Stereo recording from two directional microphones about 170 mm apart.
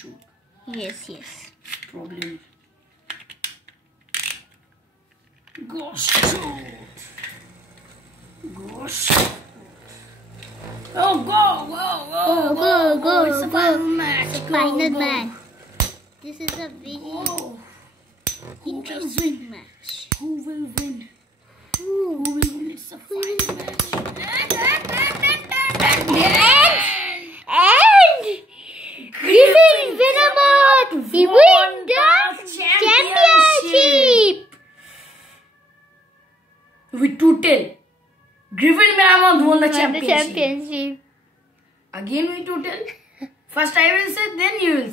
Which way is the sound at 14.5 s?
Centre (ahead or behind).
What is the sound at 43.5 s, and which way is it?
A woman's voice, 10° right (ahead or behind).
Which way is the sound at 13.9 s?
15° right (ahead or behind).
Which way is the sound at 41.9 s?
15° right (ahead or behind).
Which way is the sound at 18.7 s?
30° right (ahead or behind).